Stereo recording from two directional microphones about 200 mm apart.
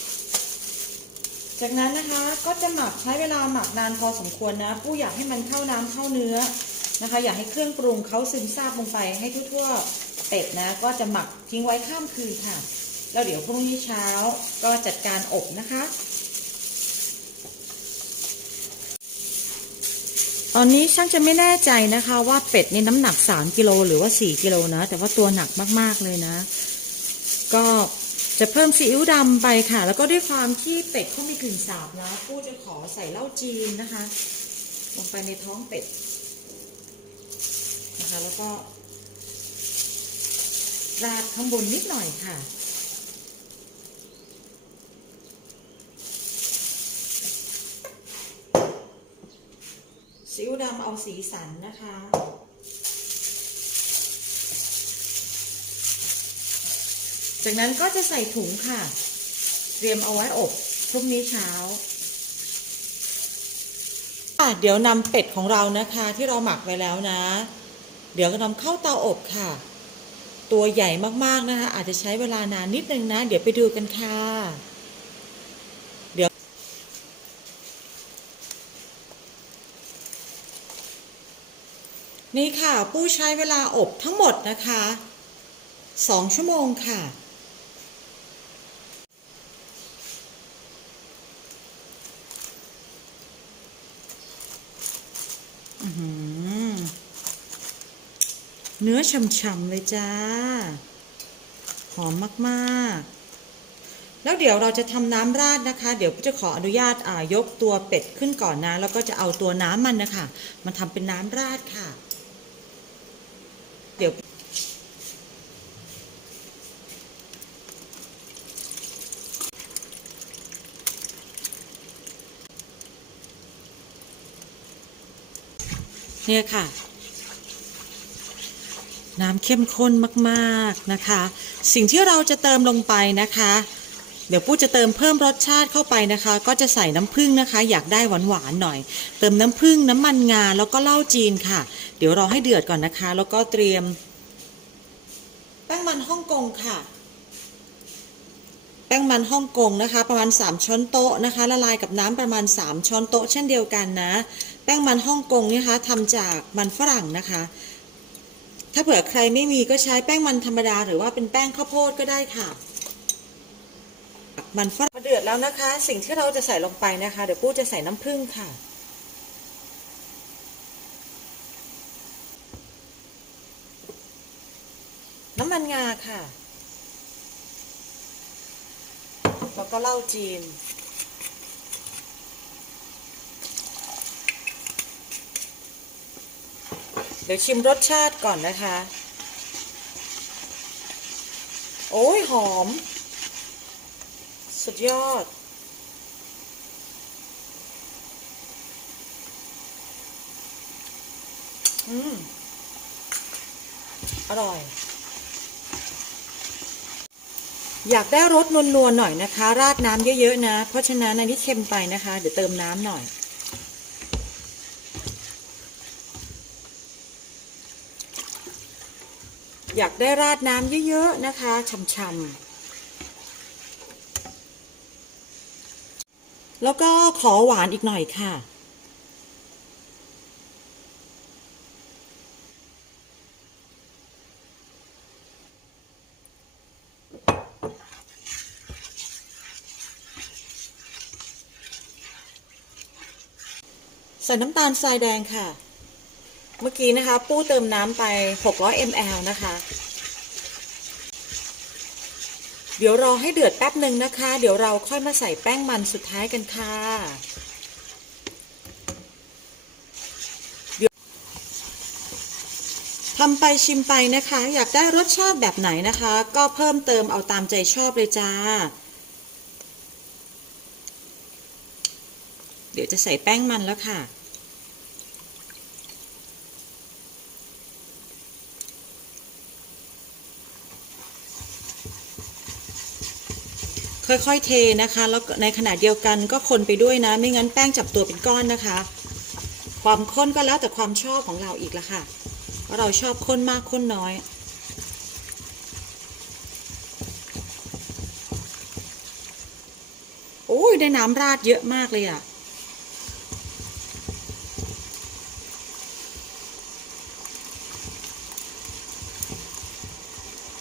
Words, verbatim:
จากนั้นนะคะก็จะหมักใช้เวลาหมักนานพอสมควรนะปู้อยากให้มันเข้าน้ำเข้าเนื้อนะคะอยากให้เครื่องปรุงเขาซึมซาบลงไปให้ทั่วๆเป็ดนะก็จะหมักทิ้งไว้ข้ามคืนค่ะแล้วเดี๋ยวพรุ่งนี้เช้าก็จัดการอบนะคะตอนนี้ช่างจะไม่แน่ใจนะคะว่าเป็ดนี่น้ำหนักสามกิโลหรือว่าสี่กิโลนะแต่ว่าตัวหนักมากๆเลยนะก็จะเพิ่มซีอิ๊วดำไปค่ะแล้วก็ด้วยความที่เป็ดเขามีกลิ่นสาบนะปู้จะขอใส่เหล้าจีนนะคะลงไปในท้องเป็ดนะคะแล้วก็ราดข้างบนนิดหน่อยค่ะซีอิ๊วดำเอาสีสันนะคะจากนั้นก็จะใส่ถุงค่ะเตรียมเอาไว้อบพรุ่งนี้เช้าเดี๋ยวนำเป็ดของเรานะคะที่เราหมักไว้แล้วนะเดี๋ยวก็นำเข้าเตาอบค่ะตัวใหญ่มากๆนะคะอาจจะใช้เวลานานนิดนึงนะเดี๋ยวไปดูกันค่ะเดี๋ยวนี่ค่ะปู้ใช้เวลาอบทั้งหมดนะคะสองชั่วโมงค่ะเนื้อฉ่ำๆเลยจ้าหอมมากๆแล้วเดี๋ยวเราจะทำน้ำราดนะคะเดี๋ยวจะขออนุญาตอ่ายกตัวเป็ดขึ้นก่อนนะแล้วก็จะเอาตัวน้ำมันนะคะมันทำเป็นน้ำราดค่ะเดี๋ยวเนี่ยค่ะน้ำเข้มข้นมากๆนะคะสิ่งที่เราจะเติมลงไปนะคะเดี๋ยวปู้จะเติมเพิ่มรสชาติเข้าไปนะคะก็จะใส่น้ำผึ้งนะคะอยากได้หวานๆหน่อยเติมน้ำผึ้งน้ำมันงาแล้วก็เหล้าจีนค่ะเดี๋ยวรอให้เดือดก่อนนะคะแล้วก็เตรียมแป้งมันฮ่องกงค่ะแป้งมันฮ่องกงนะคะประมาณสามช้อนโต๊ะนะคะละลายกับน้ำประมาณสามช้อนโต๊ะเช่นเดียวกันนะแป้งมันฮ่องกงนี่นะคะทำจากมันฝรั่งนะคะถ้าเผื่อใครไม่มีก็ใช้แป้งมันธรรมดาหรือว่าเป็นแป้งข้าวโพดก็ได้ค่ะมันฝรั่งเดือดแล้วนะคะสิ่งที่เราจะใส่ลงไปนะคะเดี๋ยวปู้จะใส่น้ำผึ้งค่ะ น้ำมันงาค่ะแล้วก็เหล้าจีนเดี๋ยวชิมรสชาติก่อนนะคะโอ้ยหอมสุดยอดอืมอร่อยอยากได้รสนวลๆหน่อยนะคะราดน้ำเยอะๆนะเพราะฉะนั้นอันนี้เค็มไปนะคะเดี๋ยวเติมน้ำหน่อยอยากได้ราดน้ำเยอะๆนะคะช่ำๆแล้วก็ขอหวานอีกหน่อยค่ะใส่น้ำตาลทรายแดงค่ะเมื่อกี้นะคะปู้เติมน้ำไปหกร้อยมิลลิลิตรนะคะเดี๋ยวรอให้เดือดแป๊บหนึ่งนะคะเดี๋ยวเราค่อยมาใส่แป้งมันสุดท้ายกันค่ะทำไปชิมไปนะคะอยากได้รสชาติแบบไหนนะคะก็เพิ่มเติมเอาตามใจชอบเลยจ้าเดี๋ยวจะใส่แป้งมันแล้วค่ะค่อยๆเทนะคะแล้วในขณะเดียวกันก็คนไปด้วยนะไม่งั้นแป้งจับตัวเป็นก้อนนะคะความข้นก็แล้วแต่ความชอบของเราอีกละค่ะว่าเราชอบข้นมากข้นน้อยโอ้ยได้น้ำราดเยอะมากเลยอ่ะ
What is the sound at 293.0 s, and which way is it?
Speech, 50° right (ahead or behind).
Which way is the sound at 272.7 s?
50° right (ahead or behind).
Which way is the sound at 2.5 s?
45° left (ahead or behind).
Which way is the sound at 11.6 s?
45° left (ahead or behind).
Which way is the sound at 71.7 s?
35° right (ahead or behind).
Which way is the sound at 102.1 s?
60° right (ahead or behind).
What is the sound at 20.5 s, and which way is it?
Speech, 50° left (ahead or behind).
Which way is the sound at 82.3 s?
35° right (ahead or behind).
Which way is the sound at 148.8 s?
40° right (ahead or behind).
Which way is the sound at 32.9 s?
50° left (ahead or behind).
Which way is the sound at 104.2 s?
55° right (ahead or behind).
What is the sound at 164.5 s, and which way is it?
A woman's voice, 40° right (ahead or behind).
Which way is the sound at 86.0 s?
45° right (ahead or behind).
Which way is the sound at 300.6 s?
50° right (ahead or behind).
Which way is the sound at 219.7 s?
50° left (ahead or behind).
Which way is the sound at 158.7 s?
45° right (ahead or behind).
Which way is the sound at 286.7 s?
50° right (ahead or behind).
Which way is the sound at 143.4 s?
45° right (ahead or behind).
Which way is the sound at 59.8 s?
55° left (ahead or behind).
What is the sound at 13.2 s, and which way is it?
Speech, 45° left (ahead or behind).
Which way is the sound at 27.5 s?
50° left (ahead or behind).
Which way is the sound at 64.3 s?
25° right (ahead or behind).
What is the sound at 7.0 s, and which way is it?
Speech, 45° left (ahead or behind).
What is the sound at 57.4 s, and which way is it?
Speech, 55° left (ahead or behind).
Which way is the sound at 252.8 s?
55° left (ahead or behind).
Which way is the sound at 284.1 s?
50° right (ahead or behind).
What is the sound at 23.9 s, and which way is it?
Speech, 45° left (ahead or behind).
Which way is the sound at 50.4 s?
40° left (ahead or behind).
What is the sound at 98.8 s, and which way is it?
A woman's voice, 55° right (ahead or behind).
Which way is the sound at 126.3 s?
45° right (ahead or behind).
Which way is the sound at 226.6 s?
40° left (ahead or behind).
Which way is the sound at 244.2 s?
25° left (ahead or behind).